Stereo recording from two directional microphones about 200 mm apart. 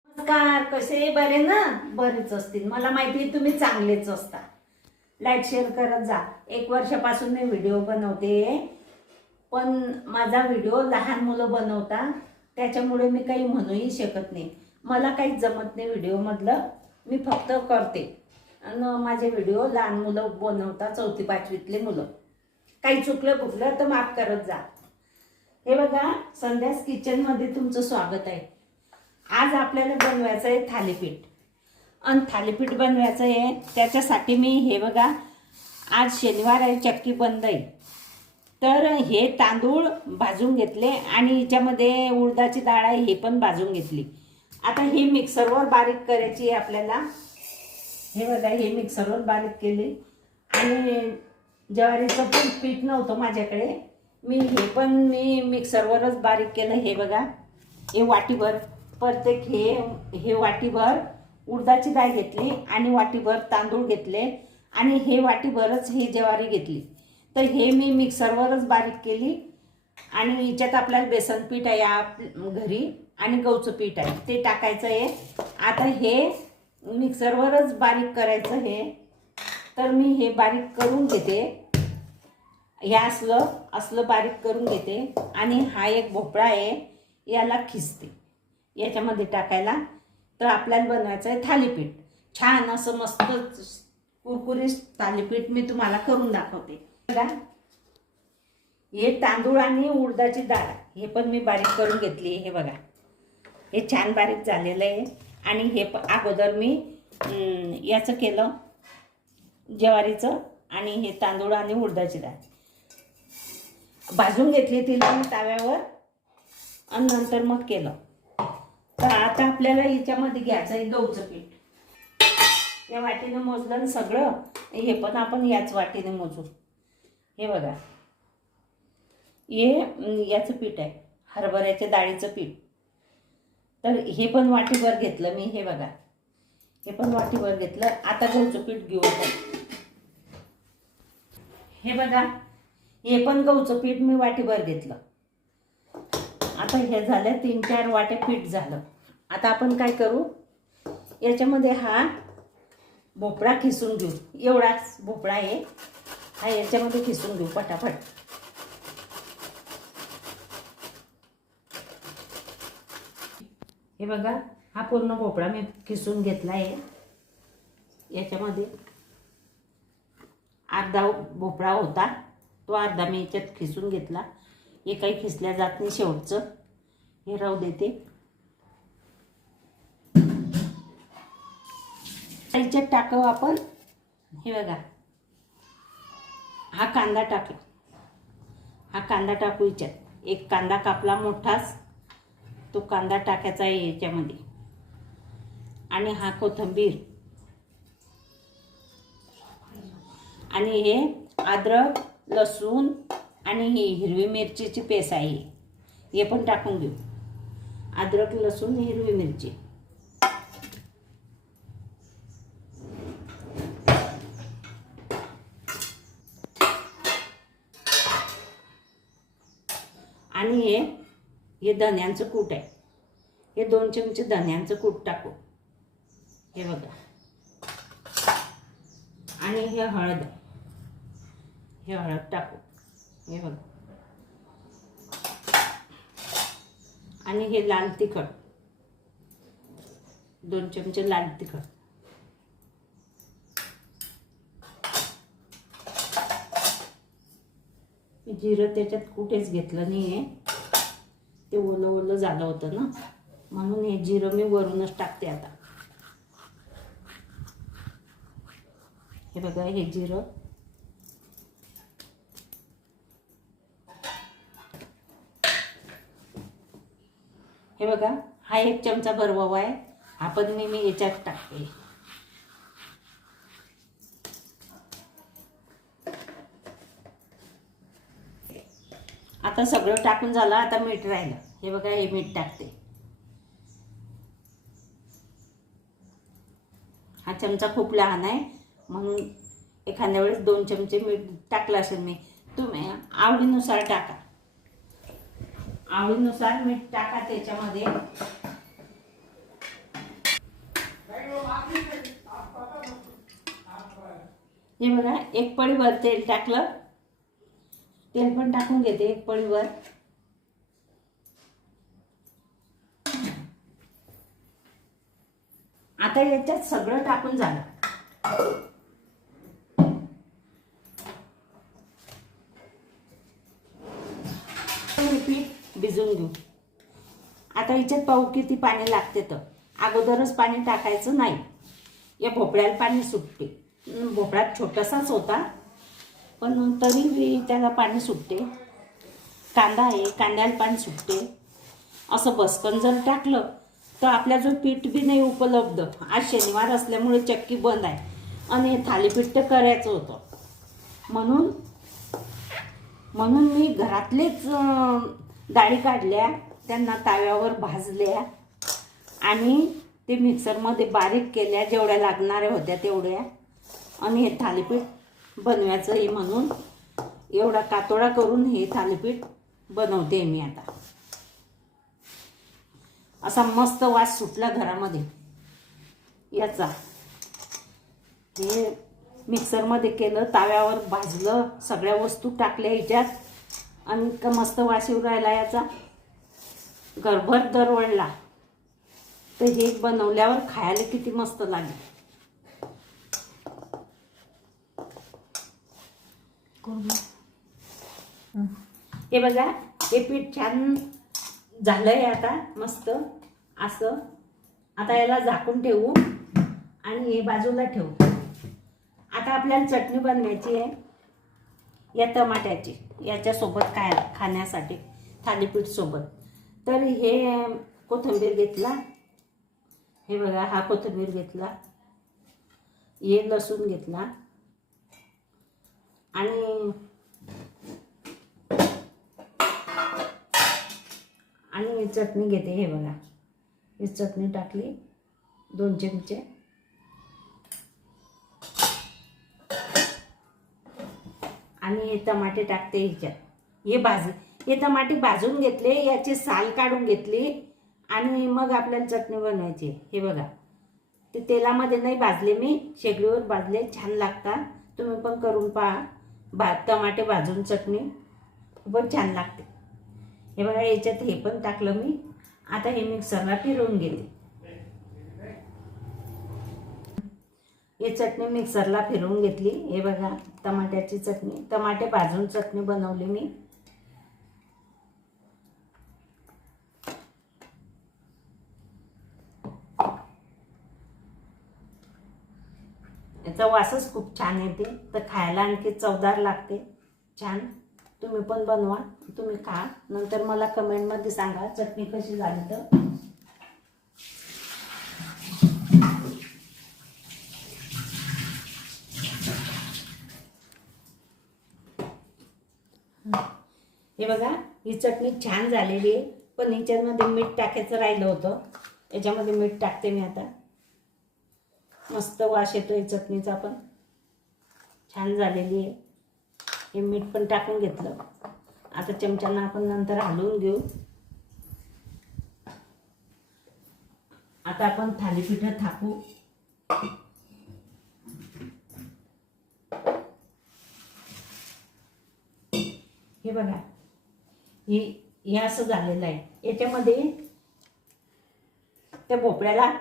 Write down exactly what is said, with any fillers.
नमस्कार, कसे बरे ना? बरेच असतील, मला माहिती आहे तुम्ही चांगलेच असता. लाईक शेअर करत जा. एक वर्षापासून मी व्हिडिओ बनवते, पण माझा व्हिडिओ लहान मुलं बनवतात, त्याच्यामुळे मी काही म्हणूही शकत नाही. मला काही जमत नाही व्हिडिओमधलं, मी फक्त करते. आणि माझे व्हिडिओ लहान मुलं बनवतात, चौथी पाचवीतले मुलं. काही चुकलं बुकलं तर माफ करत जा. हे बघा, संध्यास किचनमध्ये तुमचं स्वागत आहे. आज आपल्याला बनवायचं आहे थालीपीठ. आणि थालीपीठ बनवायचं आहे त्याच्यासाठी मी हे बघा, आज शनिवार आहे, चक्की बंद आहे, तर हे तांदूळ भाजून घेतले आणि याच्यामध्ये उडदाची डाळ आहे हे पण भाजून घेतली. आता हे मिक्सरवर बारीक करायची आहे आपल्याला. हे बघा, हे मिक्सरवर बारीक केली. आणि ज्वारीचं पण पीठ नव्हतं माझ्याकडे, मी हे पण मी मिक्सरवरच बारीक केलं. हे बघा, हे वाटीभर प्रत्येक हे हे वाटीभर उडदाची डाळ घेतली आणि वाटीभर तांदूळ घेतले आणि हे वाटीभरच हे ज्वारी घेतली. तर हे मी मिक्सरवरच बारीक केली. आणि याच्यात आपल्याला बेसन पीठ आहे आप घरी आणि गव्हाचं पीठ आहे ते टाकायचं आहे. आता हे मिक्सरवरच बारीक करायचं हे, तर मी हे बारीक करून घेते. हे असलं असलं बारीक करून घेते. आणि हा एक भोपळा आहे, याला खिसते याच्यामध्ये टाकायला. तर आपल्याला बनवायचं आहे थालीपीठ. छान असं मस्त कुरकुरीत थालीपीठ मी तुम्हाला करून दाखवते. बघा, हे तांदूळ आणि उडदाची डाळ हे पण मी बारीक करून घेतली. हे बघा, हे छान बारीक झालेलं आहे. आणि हे अगोदर मी याचं केलं ज्वारीचं, आणि हे तांदूळ आणि उडदाची डाळ भाजून घेतली तिला मी ताव्यावर आणि नंतर मग केलं. तर आता आपल्याला याच्यामध्ये घ्यायचं आहे गव्हाचं पीठ. या वाटीने मोजलं सगळं, हे पण आपण याच वाटीने मोजू. हे बघा, हे याचं पीठ आहे, हरभऱ्याच्या डाळीचं पीठ. तर हे पण वाटीभर घेतलं मी. हे बघा, हे पण वाटीभर घेतलं. आता गव्हाचं पीठ घेऊ आपण. हे बघा, हे पण गव्हाचं पीठ मी वाटीभर घेतलं. आता हे झालं, तीन चार वाटे पीठ झालं. आता आपण काय करू, याच्यामध्ये हा भोपळा खिसून घेऊ. एवढाच भोपळा आहे हा, याच्यामध्ये खिसून घेऊ पटापट. हे बघा, हा पूर्ण भोपळा मी खिसून घेतला आहे. याच्यामध्ये अर्धा भोपळा होता, तो अर्धा मी याच्यात खिसून घेतला. हे काही खिसल्या जात नाही, शेवटचं हे राहू देते. याच्यात टाकावं आपण. हे बघा, हा कांदा टाकू. हा कांदा टाकू याच्यात. एक कांदा कापला मोठाच, तो कांदा टाकायचा आहे याच्यामध्ये. आणि हा कोथिंबीर. आणि हे अद्रक, लसूण आणि ही हिरवी मिरचीची पेस्ट आहे, हे पण टाकून घेऊ. अद्रक, लसूण, हिरवी मिरची. आणि हे हे धन्यांचं कूट आहे, हे दोन चमचे धन्यांचं कूट टाकू. हे बघा, आणि हे हळद, हे हळद टाकू. हे बघा, आणि हे लाल तिखट, दोन चमचे लाल तिखट. जिरं त्याच्यात कुठेच घेतलं नाही आहे, ते ओलं ओलं झालं होतं ना, म्हणून हे जिरं मी वरूनच टाकते आता. हे बघा, हे जिरं. हे बघा, हा एक चमचा भरवा आहे, हा पण मी मी याच्यात टाकते. आता सगळं टाकून झालं, आता मीठ राहिलं. हे बघा, हे मीठ टाकते. हा चमचा खूप लहान आहे, मग एखाद्या वेळेस दोन चमचे मीठ टाकलं असेल मी. तुम्ही आवडीनुसार टाका, आवडीनुसार मीठ टाका त्याच्यामध्ये. हे बघा, एक पळीवर तेल टाकलं. तेल पण टाकून घेते एक पळीवर. आता याच्यात सगळं टाकून झालं. पीठ भिजून घेऊ. आता याच्यात पाहू किती पाणी लागते. तर अगोदरच पाणी टाकायचं नाही, या भोपळ्याला पाणी सुटते. भोपळा छोटासाच होता पण तरी त्याला पाणी सुटते. कांदा आहे, कांद्याला पाणी सुटते. असं बसकन जर टाकलं तर आपल्या जो पीठ बी नाही उपलब्ध. आज शनिवार असल्यामुळे चक्की बंद आहे आणि हे थालीपीठ तर करायचं होतं. म्हणून म्हणून मी घरातलेच डाळी काढल्या, त्यांना ताव्यावर भाजल्या आणि ते मिक्सरमध्ये बारीक केल्या, जेवढ्या लागणाऱ्या होत्या तेवढ्या. आणि हे थालीपीठ बनवायचं आहे म्हणून एवढा कातोडा करून हे थालीपीठ बनवते मी आता. असा मस्त वास सुटला घरामध्ये याचा. हे मिक्सरमध्ये केलं, ताव्यावर भाजलं, सगळ्या वस्तू टाकल्या ह्याच्यात आणि इतका मस्त वास येऊ राहिला याचा. घरभर दरवळला. तर हे बनवल्यावर खायला किती मस्त लागेल. हे बघा, हे पीठ छान झालंय आता मस्त असं. आता याला झाकून ठेवू आणि हे बाजूला ठेवू. आता आपल्याला चटणी बनवायची आहे या टमाट्याची, याच्यासोबत काय खाण्यासाठी थालीपीठ सोबत. तर हे कोथिंबीर घेतला. हे बघा, हा कोथिंबीर घेतला. हे लसूण घेतला आणि आणि चटणी घेते. हे बघा, ही चटणी टाकली दोन चमचे. आणि हे टमाटे टाकते ह्याच्यात. हे भाज हे टमाटे भाजून घेतले, याचे साल काढून घेतली आणि मग आपल्याला चटणी बनवायची. हे बघा, ते तेलामध्ये नाही भाजले मी, शेगडीवर भाजले, छान लागतात. तुम्ही पण करून पहा. भा टमाटे भाजून चटणी खूपच छान लागते. हे बघा, याच्यात हे पण टाकलं मी. आता हे मिक्सरला फिरवून घेते. हे चटणी मिक्सरला फिरवून घेतली. हे बघा, टमाट्याची चटणी, टमाटे भाजून चटणी बनवली मी. याचा वासच खूप छान येते, तर खायला आणखी चवदार लागते छान. तुम्ही पण बनवा, तुम्ही खा, नंतर मला कमेंटमध्ये सांगा चटणी कशी झाली तर. हे बघा, ही चटणी छान झालेली आहे, पण याच्यामध्ये मीठ टाकायचं राहिलं होतं. याच्यामध्ये मीठ टाकते मी आता. मस्त वास येतोय चटणीचा पण, छान झालेली आहे. हे मीठ पण टाकून घेतलं. आता चमच्यानं आपण नंतर हलवून घेऊ. आता आपण थालीपीठ थापू. हे बघा, हे हे असं झालेलं आहे. याच्यामध्ये त्या भोपळ्याला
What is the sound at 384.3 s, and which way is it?
A woman's voice, 15° right (ahead or behind).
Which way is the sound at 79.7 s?
20° right (ahead or behind).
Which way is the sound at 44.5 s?
25° right (ahead or behind).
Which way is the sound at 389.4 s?
10° right (ahead or behind).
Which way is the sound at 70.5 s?
20° right (ahead or behind).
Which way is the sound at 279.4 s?
30° right (ahead or behind).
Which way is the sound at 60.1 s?
20° right (ahead or behind).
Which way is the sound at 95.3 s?
35° right (ahead or behind).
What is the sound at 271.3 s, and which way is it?
Speech, 10° right (ahead or behind).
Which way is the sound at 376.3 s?
15° right (ahead or behind).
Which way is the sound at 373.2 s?
10° right (ahead or behind).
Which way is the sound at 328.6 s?
15° right (ahead or behind).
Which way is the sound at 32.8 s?
30° right (ahead or behind).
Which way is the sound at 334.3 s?
10° right (ahead or behind).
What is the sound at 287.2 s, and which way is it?
A woman's voice, 15° right (ahead or behind).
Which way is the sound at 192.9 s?
25° right (ahead or behind).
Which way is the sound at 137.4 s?
20° right (ahead or behind).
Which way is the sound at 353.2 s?
15° right (ahead or behind).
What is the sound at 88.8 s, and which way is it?
A woman's voice, 20° right (ahead or behind).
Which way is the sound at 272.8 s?
5° right (ahead or behind).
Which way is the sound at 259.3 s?
20° right (ahead or behind).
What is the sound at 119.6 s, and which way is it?
A woman's voice, 40° right (ahead or behind).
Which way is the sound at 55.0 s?
20° right (ahead or behind).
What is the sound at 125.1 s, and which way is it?
Speech, 20° right (ahead or behind).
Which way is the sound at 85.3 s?
25° right (ahead or behind).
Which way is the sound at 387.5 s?
10° right (ahead or behind).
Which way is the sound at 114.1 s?
20° right (ahead or behind).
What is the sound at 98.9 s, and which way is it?
A woman's voice, 15° right (ahead or behind).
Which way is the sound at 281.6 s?
15° right (ahead or behind).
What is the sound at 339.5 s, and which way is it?
A woman's voice, 25° right (ahead or behind).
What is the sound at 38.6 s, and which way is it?
Speech, 30° right (ahead or behind).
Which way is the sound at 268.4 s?
30° right (ahead or behind).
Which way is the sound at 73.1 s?
20° right (ahead or behind).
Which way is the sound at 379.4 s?
10° right (ahead or behind).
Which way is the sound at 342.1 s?
25° right (ahead or behind).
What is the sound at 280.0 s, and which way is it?
Speech, 20° right (ahead or behind).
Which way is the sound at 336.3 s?
25° right (ahead or behind).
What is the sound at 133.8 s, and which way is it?
Speech, 20° right (ahead or behind).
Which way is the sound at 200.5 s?
30° right (ahead or behind).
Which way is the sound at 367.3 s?
15° right (ahead or behind).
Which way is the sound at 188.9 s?
25° right (ahead or behind).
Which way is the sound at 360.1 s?
10° right (ahead or behind).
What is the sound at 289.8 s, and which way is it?
A woman's voice, 15° right (ahead or behind).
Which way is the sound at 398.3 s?
5° left (ahead or behind).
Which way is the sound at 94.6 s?
25° right (ahead or behind).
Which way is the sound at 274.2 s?
10° right (ahead or behind).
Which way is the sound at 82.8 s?
20° right (ahead or behind).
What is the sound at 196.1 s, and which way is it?
A woman's voice, 25° right (ahead or behind).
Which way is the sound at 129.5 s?
25° right (ahead or behind).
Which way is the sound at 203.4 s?
25° right (ahead or behind).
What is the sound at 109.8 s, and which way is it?
Speech, 30° right (ahead or behind).